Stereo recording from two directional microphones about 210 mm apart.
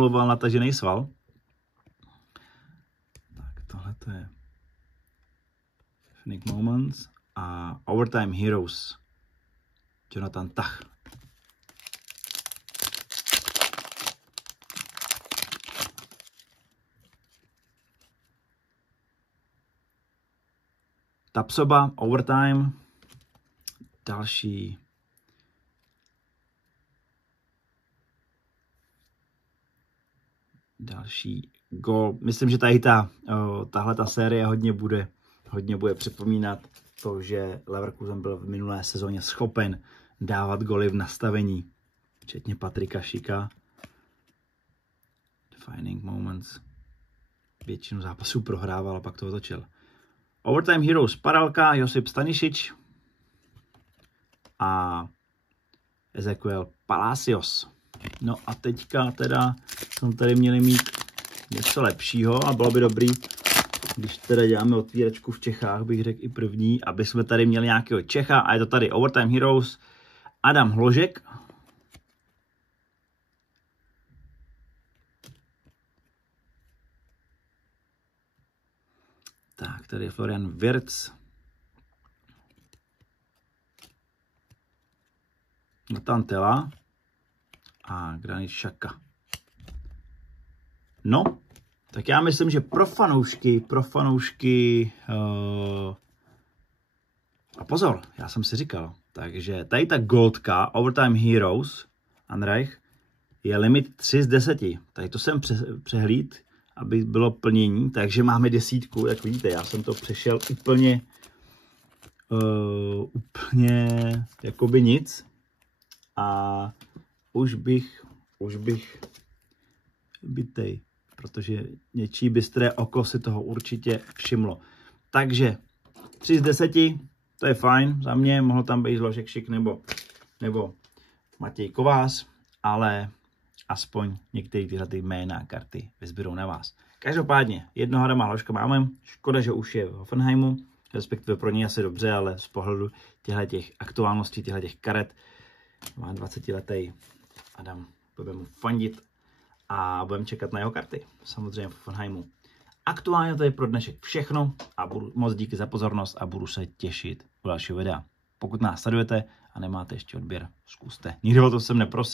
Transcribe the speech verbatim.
Mluval natažený sval. Tak tohle to je Infinite Moments a Overtime Heroes. Jonathan Tah. Tapsoba, Overtime. Další. Další gol. Myslím, že tady ta, tahle ta série hodně bude, hodně bude připomínat to, že Leverkusen byl v minulé sezóně schopen dávat goly v nastavení, včetně Patrika Šika. Defining Moments. Většinu zápasů prohrával a pak to otočil. Overtime Heroes Paralka, Josip Stanišič a Ezequiel Palacios. No a teďka teda jsme tady měli mít něco lepšího a bylo by dobrý, když teda děláme otvíračku v Čechách, bych řekl i první, aby jsme tady měli nějakého Čecha a je to tady Overtime Heroes Adam Hložek. Tak, tady je Florian Wirtz. Nathan Tela a Granit Xhaka. No, tak já myslím, že pro fanoušky, pro fanoušky uh, a pozor, já jsem si říkal, takže tady ta goldka Overtime Heroes Andreich je limit tři z deseti. Tady to jsem přehlíd, aby bylo plnění, takže máme desítku, jak vidíte, já jsem to přešel úplně uh, úplně jakoby nic a už bych už bych bitej, protože něčí bystré oko si toho určitě všimlo. Takže tři z deseti, to je fajn, za mě mohl tam být Hložek Šik nebo, nebo Matěj Kovář, ale aspoň některé tyhle ty jména a karty vyzběrou na vás. Každopádně, jednoho Adama Hložka máme, škoda, že už je v Hoffenheimu, respektive pro něj asi dobře, ale z pohledu těch aktuálností, těchto karet má dvacetiletý Adam, budeme mu fandit a budeme čekat na jeho karty, samozřejmě v Hoffenheimu. Aktuálně to je pro dnešek všechno a budu, moc díky za pozornost a budu se těšit u dalšího videa. Pokud nás sledujete a nemáte ještě odběr, zkuste. Nikdo o to jsem neprosil.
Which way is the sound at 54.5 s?
10° left (ahead or behind).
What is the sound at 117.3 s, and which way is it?
Speech, 10° left (ahead or behind).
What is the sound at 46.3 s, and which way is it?
Speech, 5° left (ahead or behind).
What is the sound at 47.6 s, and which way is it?
Speech, centre (ahead or behind).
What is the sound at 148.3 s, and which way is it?
Speech, centre (ahead or behind).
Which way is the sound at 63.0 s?
Centre (ahead or behind).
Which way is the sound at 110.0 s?
20° left (ahead or behind).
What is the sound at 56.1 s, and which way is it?
Speech, 5° left (ahead or behind).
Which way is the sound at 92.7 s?
15° right (ahead or behind).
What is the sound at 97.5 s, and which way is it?
Speech, 5° left (ahead or behind).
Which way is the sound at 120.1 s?
15° left (ahead or behind).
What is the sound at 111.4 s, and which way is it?
Printer, 10° left (ahead or behind).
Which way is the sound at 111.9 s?
Centre (ahead or behind).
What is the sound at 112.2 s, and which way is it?
Speech, 10° left (ahead or behind).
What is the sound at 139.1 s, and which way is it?
Speech, 10° left (ahead or behind).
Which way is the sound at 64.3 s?
10° left (ahead or behind).